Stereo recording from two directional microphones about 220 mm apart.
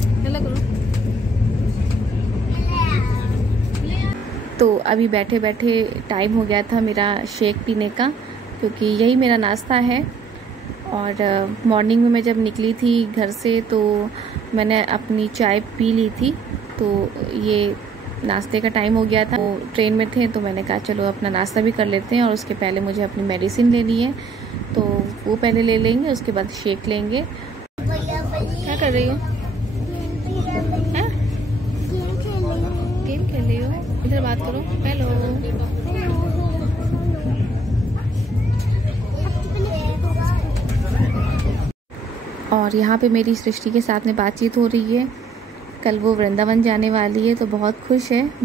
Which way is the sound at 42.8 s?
35° right (ahead or behind).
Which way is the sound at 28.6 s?
35° right (ahead or behind).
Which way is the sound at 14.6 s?
25° right (ahead or behind).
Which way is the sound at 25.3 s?
20° right (ahead or behind).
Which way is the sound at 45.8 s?
25° right (ahead or behind).